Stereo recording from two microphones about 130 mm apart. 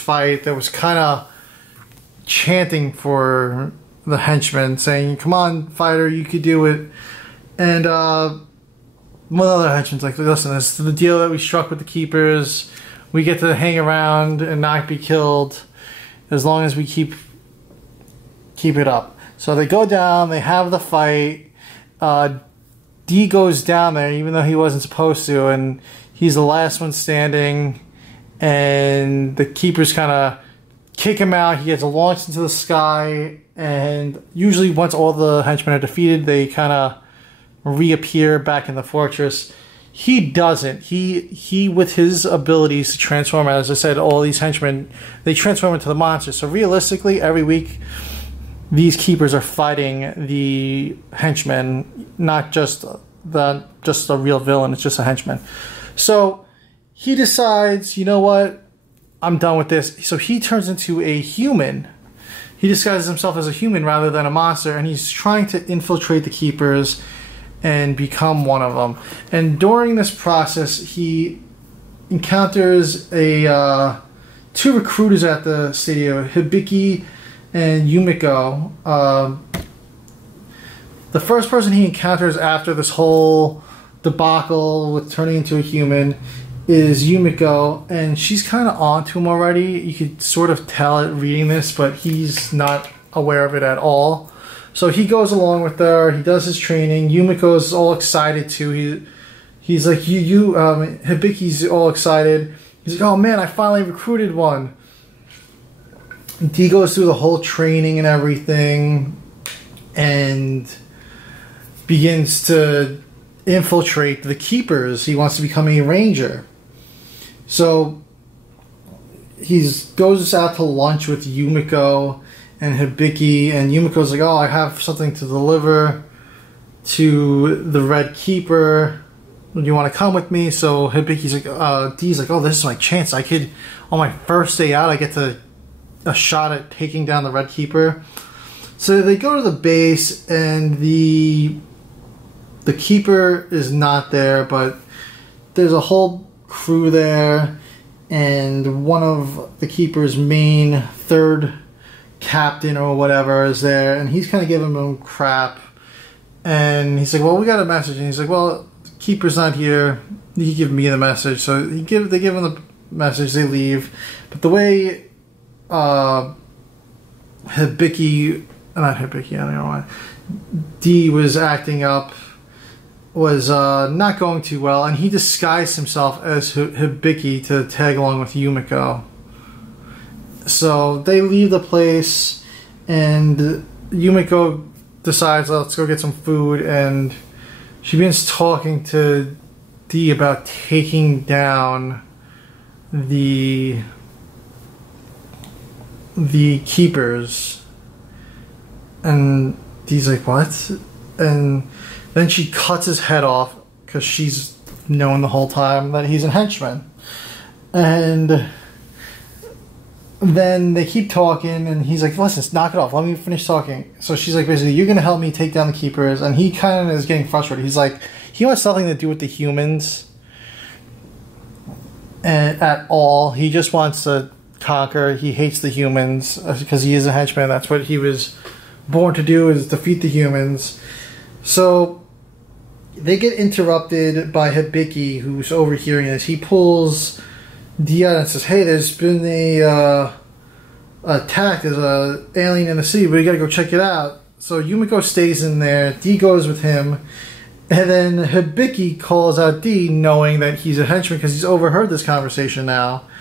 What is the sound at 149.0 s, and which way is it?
Speech, 15° right (ahead or behind).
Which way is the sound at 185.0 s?
15° right (ahead or behind).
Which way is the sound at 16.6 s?
15° right (ahead or behind).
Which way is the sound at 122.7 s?
15° right (ahead or behind).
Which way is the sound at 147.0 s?
15° right (ahead or behind).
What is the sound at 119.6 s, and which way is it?
Speech, 15° right (ahead or behind).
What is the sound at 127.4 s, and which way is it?
Speech, 15° right (ahead or behind).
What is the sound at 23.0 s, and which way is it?
Speech, 15° right (ahead or behind).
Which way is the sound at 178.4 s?
25° left (ahead or behind).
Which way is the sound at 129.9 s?
15° right (ahead or behind).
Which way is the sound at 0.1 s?
15° right (ahead or behind).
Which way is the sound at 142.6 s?
15° right (ahead or behind).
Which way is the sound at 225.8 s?
30° left (ahead or behind).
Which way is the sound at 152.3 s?
20° right (ahead or behind).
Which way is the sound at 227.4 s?
15° right (ahead or behind).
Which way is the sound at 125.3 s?
15° right (ahead or behind).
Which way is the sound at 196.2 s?
15° right (ahead or behind).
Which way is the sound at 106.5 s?
15° right (ahead or behind).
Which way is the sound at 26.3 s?
15° right (ahead or behind).